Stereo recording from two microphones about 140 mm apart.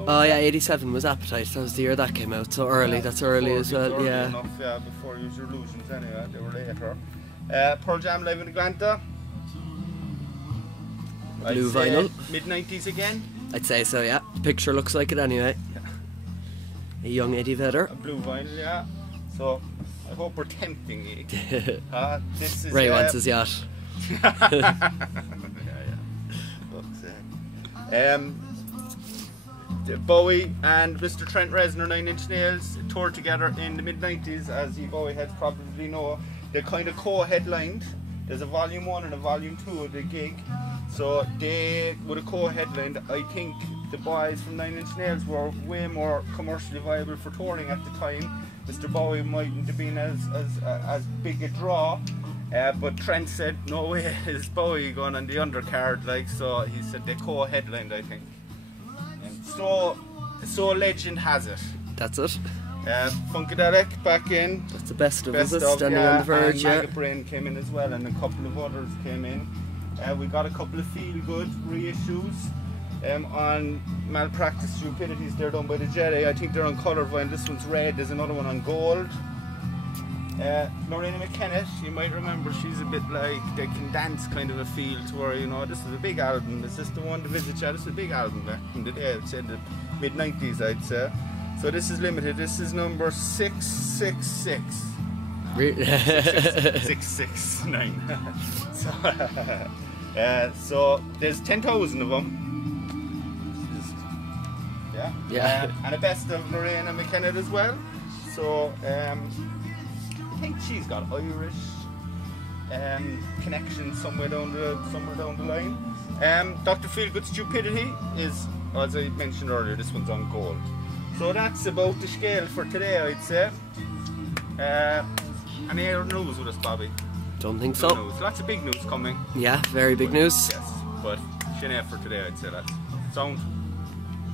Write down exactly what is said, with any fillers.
Oh yeah, eighty-seven was Appetite. That was the year that came out. So early. Yeah, that's early as well. Early yeah. Enough, yeah. Before Use Your Illusions, anyway. They were later. Uh, Pearl Jam Live in Atlanta. Blue vinyl. Mid nineties again. I'd say so. Yeah. The picture looks like it anyway. Yeah. A young Eddie Vedder. A blue vinyl, yeah. So I hope we're tempting you. uh, this is, Ray uh, wants his yacht. yeah, yeah. Um, Bowie and Mister Trent Reznor, Nine Inch Nails, toured together in the mid nineties, as you Bowie heads probably know. They kind of co-headlined. There's a volume one and a volume two of the gig. So they would have co-headlined. I think the boys from Nine Inch Nails were way more commercially viable for touring at the time. Mister Bowie mightn't have been as as uh, as big a draw, uh, but Trent said no way is Bowie going on the undercard, like, so he said they co-headlined, I think. And so so legend has it. That's it. Uh, Funkadelic back in. That's the best of us, Standing yeah, on the Verge. And Maggot Brain came in as well, and a couple of others came in. Uh, we got a couple of Feel Good reissues um, on Malpractice Stupidities. They're done by the Jelly. I think they're on colour vinyl. This one's red. There's another one on gold. Uh, Lorena McKennitt, you might remember, she's a bit like They Can Dance kind of a feel to her, you know. This is a big album. Is this the one to visit? Yeah, this is a big album back in the day. It's in the mid nineties, I'd say. So this is limited. This is number six six six. six six nine. so, uh, so there's ten thousand of them. Just, yeah. Yeah. Uh, and a best of Lorena McKennitt as well. So um, I think she's got Irish um, connection somewhere down the somewhere down the line. Um, Doctor Feelgood Stupidity is, as I mentioned earlier, this one's on gold. So that's about the scale for today, I'd say. Uh, any other news with us, Bobby? Don't think so. News. Lots of big news coming. Yeah, very big but, news. Yes, but Sinead for today, I'd say that. Sound.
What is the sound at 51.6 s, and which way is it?
Speech, 25° left (ahead or behind).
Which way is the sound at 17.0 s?
25° right (ahead or behind).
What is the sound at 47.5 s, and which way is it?
Speech, 30° left (ahead or behind).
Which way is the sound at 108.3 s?
25° left (ahead or behind).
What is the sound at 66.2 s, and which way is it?
Mantra, 20° right (ahead or behind).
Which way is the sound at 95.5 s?
25° right (ahead or behind).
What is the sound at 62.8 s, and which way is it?
Speech, 25° left (ahead or behind).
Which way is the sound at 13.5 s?
25° right (ahead or behind).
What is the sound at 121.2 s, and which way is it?
Speech, 50° left (ahead or behind).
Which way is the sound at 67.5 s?
35° left (ahead or behind).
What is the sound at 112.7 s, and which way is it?
Speech, 35° left (ahead or behind).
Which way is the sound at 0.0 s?
20° right (ahead or behind).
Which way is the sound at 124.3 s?
25° left (ahead or behind).